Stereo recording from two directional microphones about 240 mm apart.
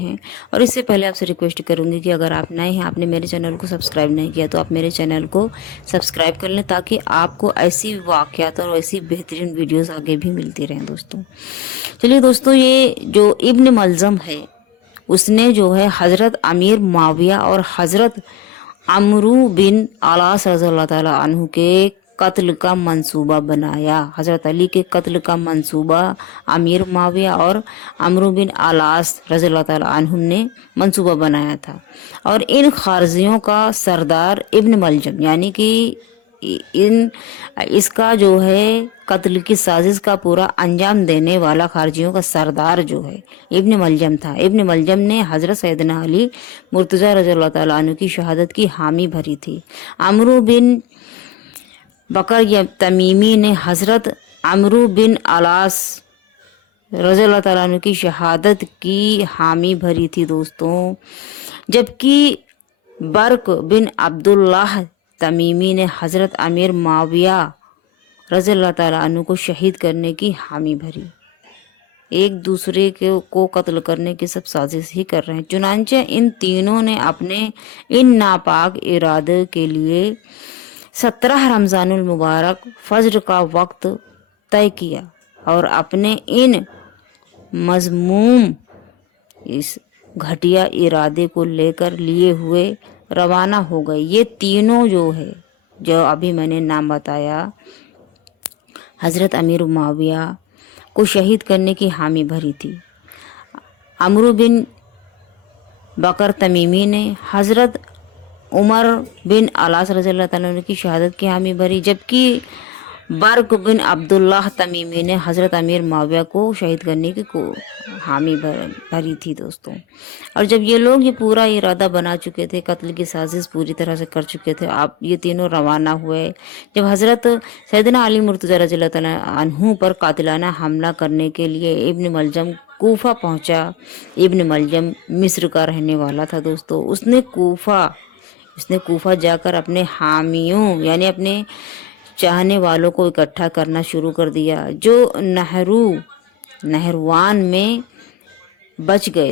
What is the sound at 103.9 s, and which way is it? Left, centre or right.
Speech, left.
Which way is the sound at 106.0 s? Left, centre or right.
Left.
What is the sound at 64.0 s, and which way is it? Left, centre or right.
Speech, left.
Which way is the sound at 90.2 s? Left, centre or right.
Left.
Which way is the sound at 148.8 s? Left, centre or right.
Left.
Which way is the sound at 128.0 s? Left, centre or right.
Left.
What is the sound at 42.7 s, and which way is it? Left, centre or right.
A woman's voice, left.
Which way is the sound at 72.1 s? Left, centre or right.
Left.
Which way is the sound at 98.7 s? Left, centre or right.
Left.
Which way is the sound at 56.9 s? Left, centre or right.
Left.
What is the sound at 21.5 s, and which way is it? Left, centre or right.
Speech, left.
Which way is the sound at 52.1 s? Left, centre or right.
Left.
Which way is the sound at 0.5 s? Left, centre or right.
Left.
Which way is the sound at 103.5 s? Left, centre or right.
Left.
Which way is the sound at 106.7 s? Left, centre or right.
Left.